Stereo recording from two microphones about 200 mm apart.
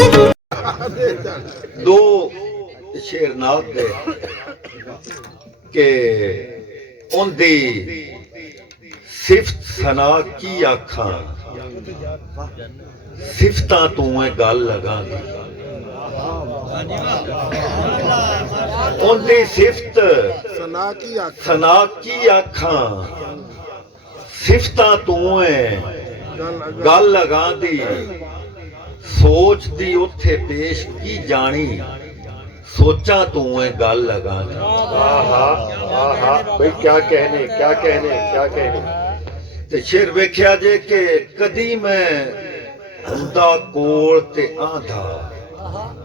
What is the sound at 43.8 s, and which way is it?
A man's voice, 25° left (ahead or behind).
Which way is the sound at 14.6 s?
25° left (ahead or behind).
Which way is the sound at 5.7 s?
25° left (ahead or behind).